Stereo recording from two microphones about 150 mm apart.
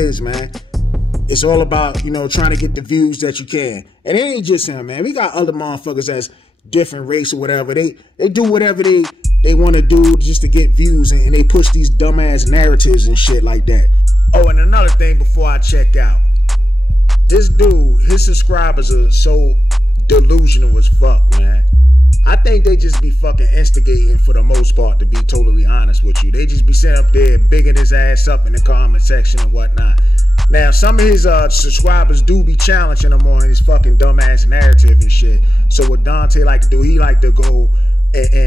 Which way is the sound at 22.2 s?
90° left.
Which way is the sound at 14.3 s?
85° left.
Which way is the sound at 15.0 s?
90° left.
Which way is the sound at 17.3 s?
90° left.